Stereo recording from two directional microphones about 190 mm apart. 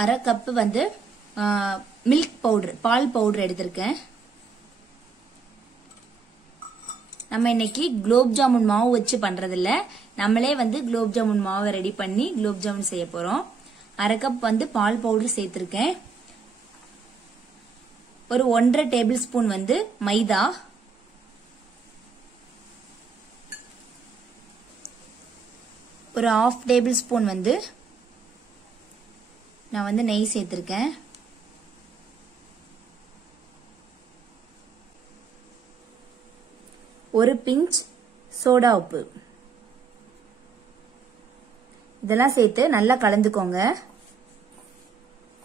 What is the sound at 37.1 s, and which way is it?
Speech, 20° right (ahead or behind).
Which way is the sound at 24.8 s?
45° right (ahead or behind).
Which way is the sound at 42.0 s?
15° right (ahead or behind).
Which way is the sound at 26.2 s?
Centre (ahead or behind).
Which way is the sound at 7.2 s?
Centre (ahead or behind).